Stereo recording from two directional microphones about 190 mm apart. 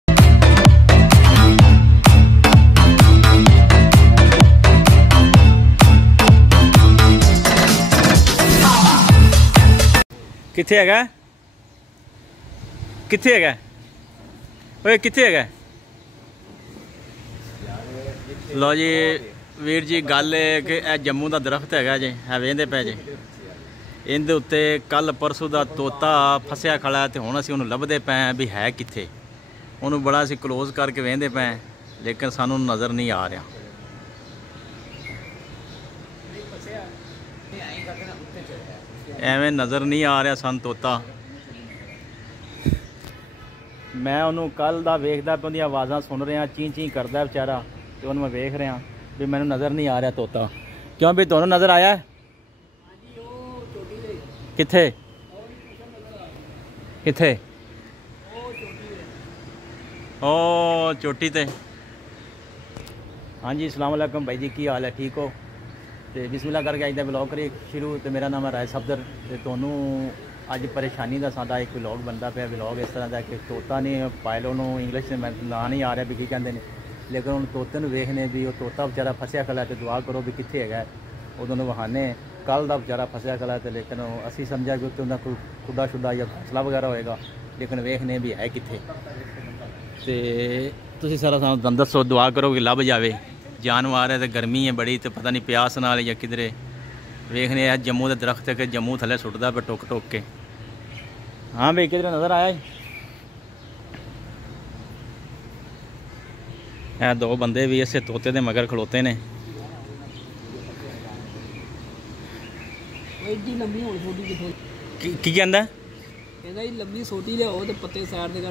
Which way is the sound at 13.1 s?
5° right (ahead or behind).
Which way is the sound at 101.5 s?
15° right (ahead or behind).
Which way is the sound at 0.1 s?
Centre (ahead or behind).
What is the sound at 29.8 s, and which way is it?
Speech, 15° left (ahead or behind).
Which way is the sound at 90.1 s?
30° right (ahead or behind).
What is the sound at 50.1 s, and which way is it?
A man's voice, 30° right (ahead or behind).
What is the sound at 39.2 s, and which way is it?
Speech, centre (ahead or behind).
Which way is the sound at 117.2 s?
15° left (ahead or behind).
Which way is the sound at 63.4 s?
Centre (ahead or behind).